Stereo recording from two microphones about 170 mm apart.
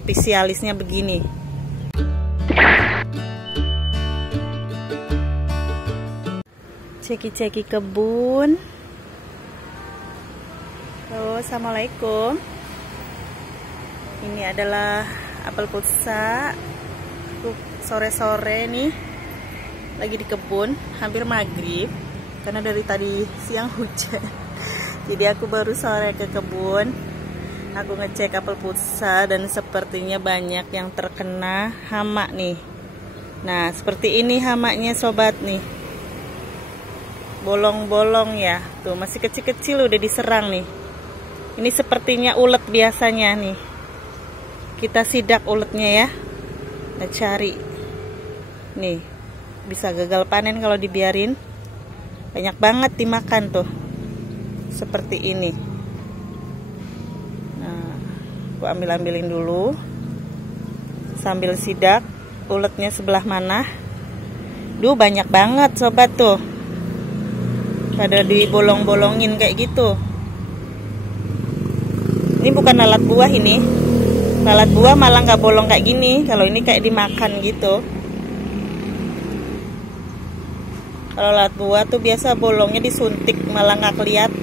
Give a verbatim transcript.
Spesialisnya begini. Ceki-ceki kebun. Halo, assalamualaikum. Ini adalah apel pulsa. Sore-sore nih lagi di kebun, hampir maghrib karena dari tadi siang hujan. Jadi aku baru sore ke kebun. Aku ngecek apel pulsa dan sepertinya banyak yang terkena hama nih. Nah, seperti ini hamanya sobat nih. Bolong-bolong ya. Tuh, masih kecil-kecil udah diserang nih. Ini sepertinya ulet biasanya nih. Kita sidak uletnya ya. Kita cari. Nih, bisa gagal panen kalau dibiarin. Banyak banget dimakan tuh. Seperti ini. Nah, aku ambil-ambilin dulu. Sambil sidak uletnya sebelah mana. Duh, banyak banget sobat tuh. Pada dibolong-bolongin kayak gitu. Ini bukan lalat buah ini. Lalat buah malah nggak bolong kayak gini. Kalau ini kayak dimakan gitu. Kalau lalat buah tuh biasa bolongnya disuntik, malah nggak kelihatan.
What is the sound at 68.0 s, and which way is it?
Speech, 15° right (ahead or behind).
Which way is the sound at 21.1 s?
25° right (ahead or behind).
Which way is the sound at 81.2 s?
20° right (ahead or behind).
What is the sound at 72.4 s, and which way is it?
Speech, 15° right (ahead or behind).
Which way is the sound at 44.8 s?
10° right (ahead or behind).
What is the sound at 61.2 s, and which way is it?
A woman's voice, 15° right (ahead or behind).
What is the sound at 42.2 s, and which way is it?
Speech, 10° right (ahead or behind).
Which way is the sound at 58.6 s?
10° right (ahead or behind).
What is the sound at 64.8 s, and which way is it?
Speech, 10° right (ahead or behind).